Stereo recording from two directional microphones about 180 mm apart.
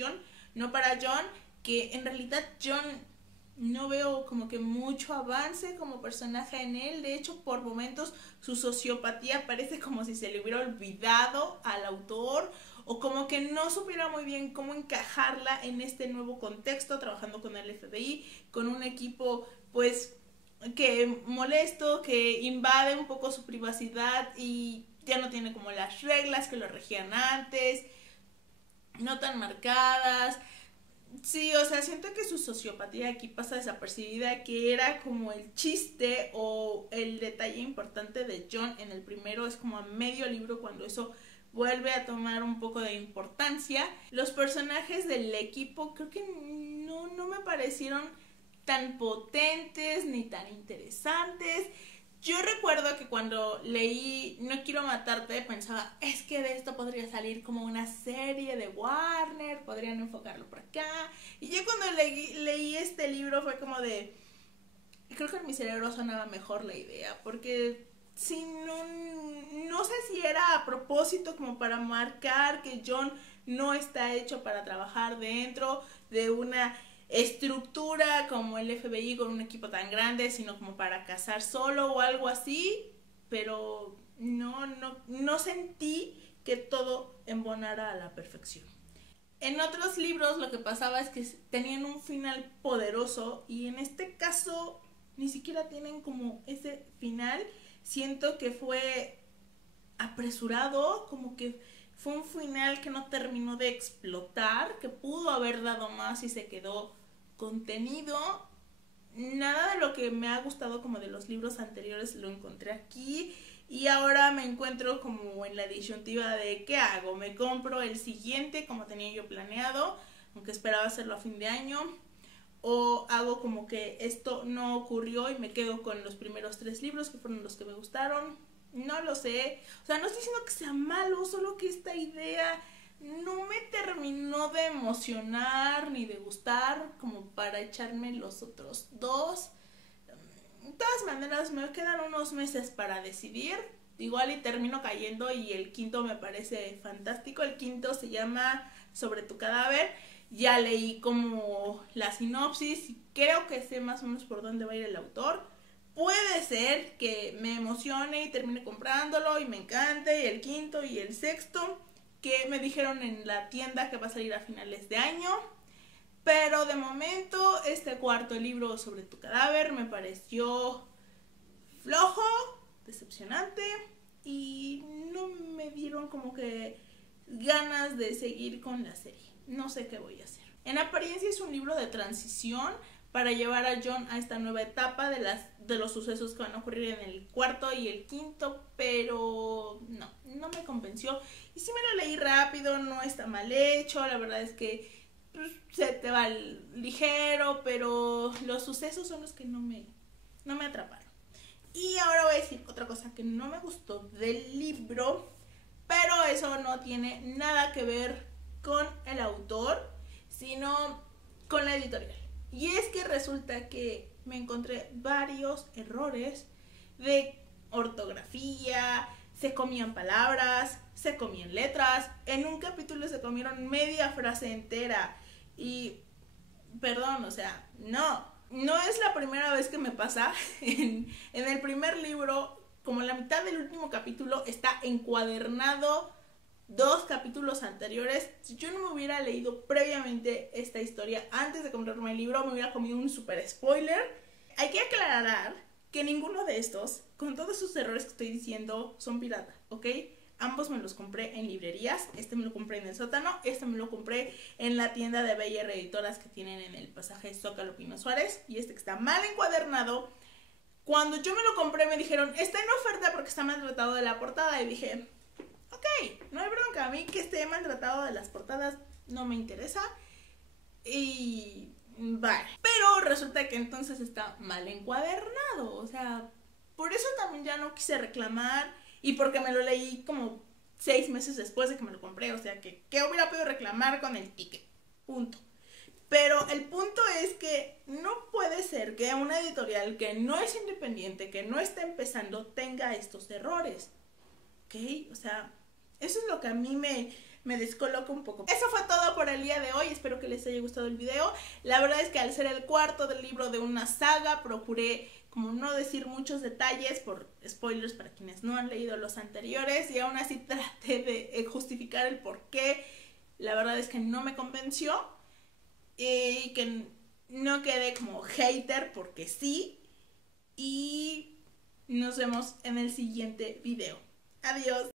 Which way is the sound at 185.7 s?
15° right (ahead or behind).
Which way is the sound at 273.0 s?
15° right (ahead or behind).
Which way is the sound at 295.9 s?
20° right (ahead or behind).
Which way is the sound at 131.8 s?
15° right (ahead or behind).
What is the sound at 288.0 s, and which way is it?
Speech, 20° right (ahead or behind).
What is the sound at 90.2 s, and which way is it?
Speech, 20° right (ahead or behind).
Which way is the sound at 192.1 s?
20° right (ahead or behind).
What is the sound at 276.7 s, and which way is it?
A woman's voice, 20° right (ahead or behind).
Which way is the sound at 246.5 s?
15° right (ahead or behind).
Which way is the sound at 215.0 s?
20° right (ahead or behind).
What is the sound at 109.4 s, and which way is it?
Speech, 15° right (ahead or behind).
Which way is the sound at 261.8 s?
10° right (ahead or behind).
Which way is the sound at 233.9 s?
25° right (ahead or behind).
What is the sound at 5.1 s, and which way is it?
Speech, 30° right (ahead or behind).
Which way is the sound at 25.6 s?
20° right (ahead or behind).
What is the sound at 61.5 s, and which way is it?
A woman's voice, 15° right (ahead or behind).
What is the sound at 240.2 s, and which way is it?
Speech, 15° right (ahead or behind).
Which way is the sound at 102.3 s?
20° right (ahead or behind).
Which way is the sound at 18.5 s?
20° right (ahead or behind).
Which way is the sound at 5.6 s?
20° right (ahead or behind).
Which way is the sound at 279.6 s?
15° right (ahead or behind).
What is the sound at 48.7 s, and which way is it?
A woman's voice, 15° right (ahead or behind).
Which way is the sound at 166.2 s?
20° right (ahead or behind).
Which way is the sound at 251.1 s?
15° right (ahead or behind).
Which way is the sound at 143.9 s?
15° right (ahead or behind).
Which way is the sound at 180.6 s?
15° right (ahead or behind).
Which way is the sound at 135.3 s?
20° right (ahead or behind).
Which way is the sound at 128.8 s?
20° right (ahead or behind).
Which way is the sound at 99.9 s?
15° right (ahead or behind).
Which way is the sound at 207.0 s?
15° right (ahead or behind).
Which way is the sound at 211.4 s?
15° right (ahead or behind).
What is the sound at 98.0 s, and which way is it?
Speech, 15° right (ahead or behind).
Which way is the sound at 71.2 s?
15° right (ahead or behind).